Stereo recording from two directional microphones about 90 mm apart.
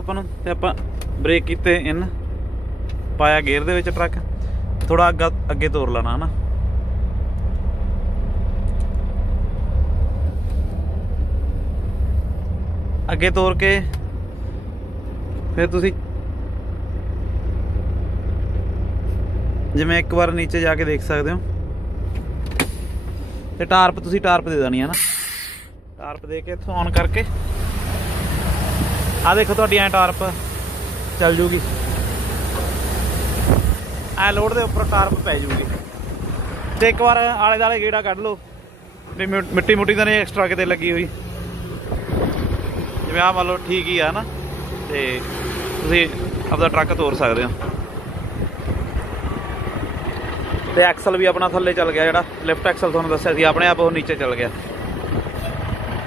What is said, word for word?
ਆਪਾਂ ਨੂੰ ਤੇ ਆਪਾਂ ਬ੍ਰੇਕ ਕੀਤੇ ਇਨ ਪਾਇਆ ਗੇਅਰ ਦੇ ਵਿੱਚ ਟਰੱਕ ਥੋੜਾ ਅੱਗਾ ਅੱਗੇ ਤੋਰ ਲੈਣਾ ਹਨਾ ਅੱਗੇ ਤੋਰ ਕੇ ਫਿਰ ਤੁਸੀਂ ਜਿਵੇਂ ਇੱਕ ਵਾਰ ਨੀਚੇ ਜਾ ਕੇ ਦੇਖ ਸਕਦੇ ਹੋ ਤੇ ਟਾਰਪ ਤੁਸੀਂ ਟਾਰਪ ਦੇ ਦੇਣੀ ਹੈ ਨਾ ਟਾਰਪ ਦੇ ਕੇ ਇੱਥੋਂ ਔਨ ਕਰਕੇ ਆ ਦੇਖੋ ਤੁਹਾਡੀ ਐ ਟਾਰਪ ਚੱਲ ਜੂਗੀ ਐ ਲੋਡ ਦੇ ਉੱਪਰ ਟਾਰਪ ਪੈ ਜੂਗੀ ਤੇ ਇੱਕ ਵਾਰ ਆਲੇ ਦੁਆਲੇ ਗੇੜਾ ਕੱਢ ਲਓ ਵੀ ਮਿੱਟੀ ਮੁੱਟੀ ਤਾਂ ਨਹੀਂ ਐਕਸਟਰਾ ਕਿਤੇ ਲੱਗੀ ਹੋਈ ਜਿਵੇਂ ਆਹ ਮੰਨ ਲਓ ਠੀਕ ਹੀ ਆ ਨਾ ਤੇ ਤੁਸੀਂ ਆਪਦਾ ਟਰੱਕ ਤੋਰ ਸਕਦੇ ਹੋ ਤੇ ਐਕਸਲ ਵੀ ਆਪਣਾ ਥੱਲੇ ਚੱਲ ਗਿਆ ਜਿਹੜਾ ਲਿਫਟ ਐਕਸਲ ਤੁਹਾਨੂੰ ਦੱਸਿਆ ਸੀ ਆਪਣੇ ਆਪ ਉਹ ਨੀਚੇ ਚੱਲ ਗਿਆ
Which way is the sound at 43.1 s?
15° right (ahead or behind).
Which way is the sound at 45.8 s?
Centre (ahead or behind).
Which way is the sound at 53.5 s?
5° right (ahead or behind).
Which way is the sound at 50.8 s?
25° left (ahead or behind).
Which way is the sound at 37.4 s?
45° right (ahead or behind).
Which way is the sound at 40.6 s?
20° right (ahead or behind).